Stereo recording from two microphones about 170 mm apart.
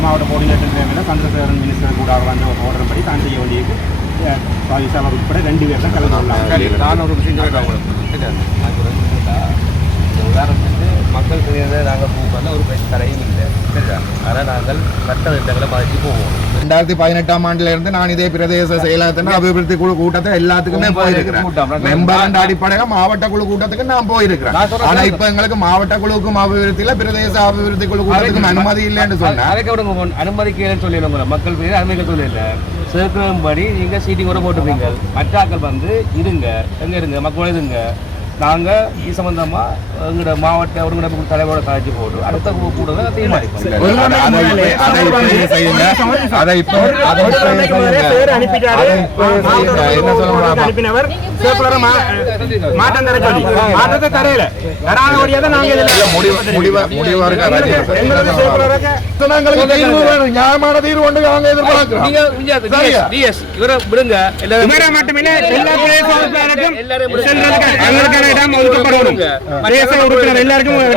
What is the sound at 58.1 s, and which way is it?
Speech, 20° left (ahead or behind).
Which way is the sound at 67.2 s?
55° left (ahead or behind).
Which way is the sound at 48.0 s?
5° left (ahead or behind).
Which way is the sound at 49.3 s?
20° left (ahead or behind).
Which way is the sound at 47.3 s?
10° left (ahead or behind).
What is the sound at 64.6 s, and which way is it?
A man's voice, 70° left (ahead or behind).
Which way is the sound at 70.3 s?
50° left (ahead or behind).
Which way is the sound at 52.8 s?
10° left (ahead or behind).